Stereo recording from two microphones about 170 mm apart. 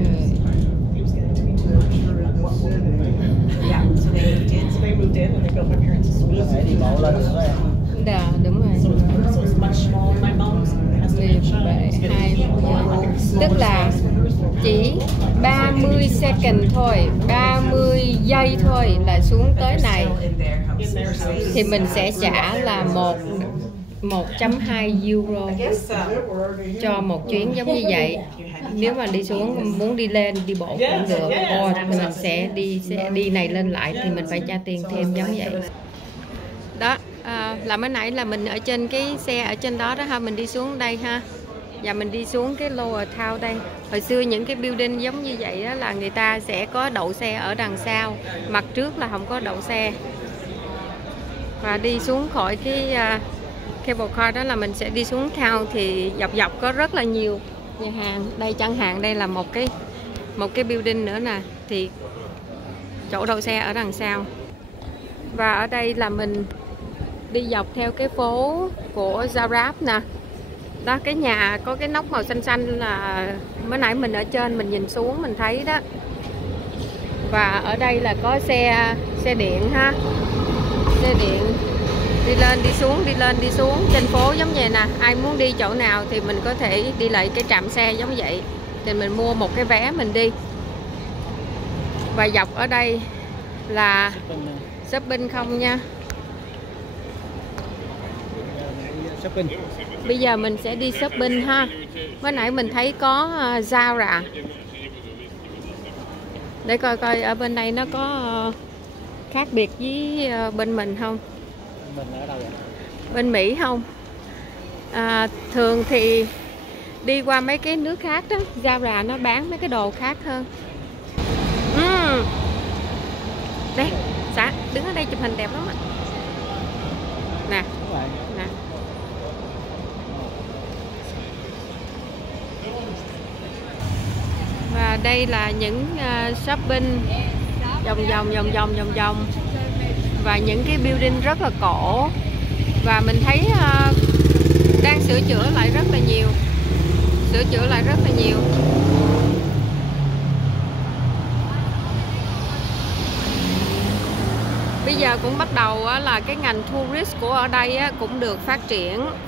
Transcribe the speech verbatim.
He was getting to be too sure in the city. Dạ, so they moved in. So they moved in and they built my parents a school. Dạ, đúng rồi. So it's, so it's much smaller. My mom's has to be hai tức là chỉ ba mươi second thôi, ba mươi giây thôi là xuống tới này thì mình sẽ trả là một một phẩy hai euro cho một chuyến giống như vậy. Nếu mà đi xuống muốn đi lên đi bộ cũng được, or thì mình sẽ đi sẽ đi này lên lại thì mình phải trả tiền thêm giống vậy. Đó à, là mới nãy là mình ở trên cái xe ở trên đó đó ha, mình đi xuống đây ha. Và mình đi xuống cái lower town đây. Hồi xưa những cái building giống như vậy đó là người ta sẽ có đậu xe ở đằng sau, mặt trước là không có đậu xe. Và đi xuống khỏi cái uh, cable car đó là mình sẽ đi xuống town thì dọc dọc có rất là nhiều nhà hàng. Đây chẳng hạn đây là một cái một cái building nữa nè, thì chỗ đậu xe ở đằng sau. Và ở đây là mình đi dọc theo cái phố của Zagreb nè. Đó, cái nhà có cái nóc màu xanh xanh là mới nãy mình ở trên mình nhìn xuống mình thấy đó. Và ở đây là có xe xe điện ha. Xe điện đi lên đi xuống đi lên đi xuống trên phố giống vậy nè. Ai muốn đi chỗ nào thì mình có thể đi lại cái trạm xe giống vậy. Thì mình mua một cái vé mình đi. Và dọc ở đây là shopping không nha. Shopping. Bây giờ mình sẽ đi shopping ha. Mới nãy mình thấy có uh, Zara. Để coi coi ở bên đây nó có uh, khác biệt với uh, bên mình không. Mình ở đâu vậy? Bên Mỹ không. À, thường thì đi qua mấy cái nước khác đó, Zara nó bán mấy cái đồ khác hơn. uhm. Đây, xã đứng ở đây chụp hình đẹp lắm ạ. Nè, nè. Và đây là những uh, shopping vòng vòng vòng vòng vòng vòng và những cái building rất là cổ. Và mình thấy uh, đang sửa chữa lại rất là nhiều, sửa chữa lại rất là nhiều. Bây giờ cũng bắt đầu uh, là cái ngành tourist của ở đây uh, cũng được phát triển.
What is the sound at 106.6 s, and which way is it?
A woman's voice, 20° left (ahead or behind).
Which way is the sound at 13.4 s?
5° left (ahead or behind).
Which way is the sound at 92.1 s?
20° left (ahead or behind).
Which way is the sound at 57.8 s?
30° left (ahead or behind).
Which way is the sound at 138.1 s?
10° left (ahead or behind).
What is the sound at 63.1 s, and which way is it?
A woman's voice, centre (ahead or behind).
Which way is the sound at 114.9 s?
10° left (ahead or behind).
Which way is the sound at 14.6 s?
10° left (ahead or behind).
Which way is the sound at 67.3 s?
30° left (ahead or behind).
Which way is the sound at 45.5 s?
15° left (ahead or behind).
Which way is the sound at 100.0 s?
25° left (ahead or behind).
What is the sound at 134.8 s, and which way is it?
Speech, 5° right (ahead or behind).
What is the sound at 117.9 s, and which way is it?
A woman's voice, 30° left (ahead or behind).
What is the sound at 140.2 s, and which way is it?
Speech, 5° left (ahead or behind).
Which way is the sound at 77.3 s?
Centre (ahead or behind).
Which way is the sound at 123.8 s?
5° left (ahead or behind).